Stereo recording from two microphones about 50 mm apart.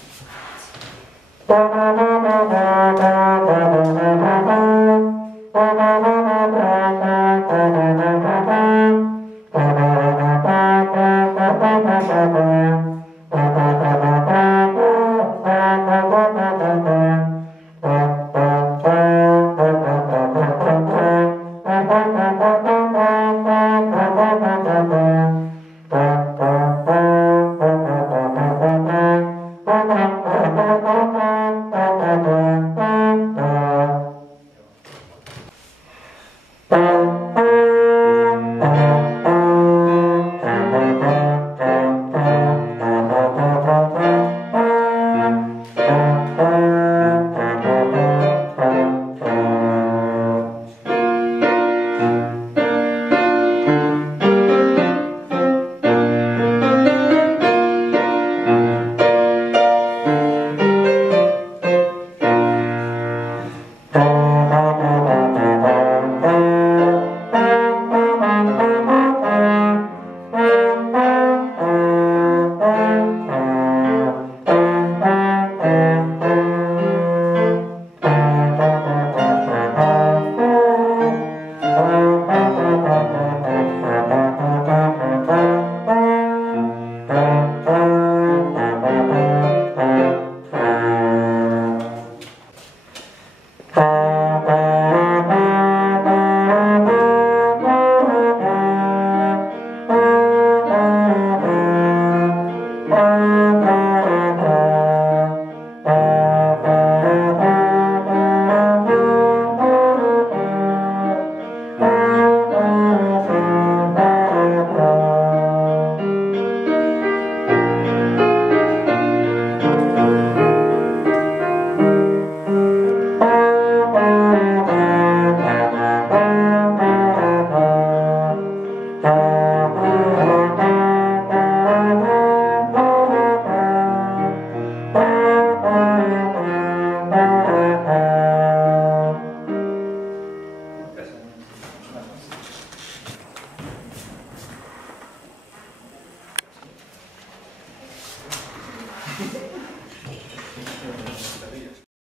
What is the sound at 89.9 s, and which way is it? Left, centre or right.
Brass instrument, centre.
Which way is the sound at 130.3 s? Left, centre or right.
Centre.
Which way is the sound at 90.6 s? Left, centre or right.
Centre.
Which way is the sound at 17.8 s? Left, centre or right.
Centre.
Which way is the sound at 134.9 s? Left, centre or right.
Centre.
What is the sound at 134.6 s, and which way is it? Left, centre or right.
Music, centre.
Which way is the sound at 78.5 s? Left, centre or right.
Centre.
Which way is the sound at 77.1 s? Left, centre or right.
Centre.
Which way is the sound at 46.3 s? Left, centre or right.
Centre.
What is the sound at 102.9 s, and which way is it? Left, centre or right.
Music, centre.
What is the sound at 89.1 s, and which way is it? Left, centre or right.
Music, centre.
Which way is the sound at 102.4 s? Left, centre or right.
Centre.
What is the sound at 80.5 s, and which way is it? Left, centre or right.
Music, centre.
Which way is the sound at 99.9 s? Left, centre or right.
Centre.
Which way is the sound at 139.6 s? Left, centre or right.
Centre.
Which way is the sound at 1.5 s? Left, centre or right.
Centre.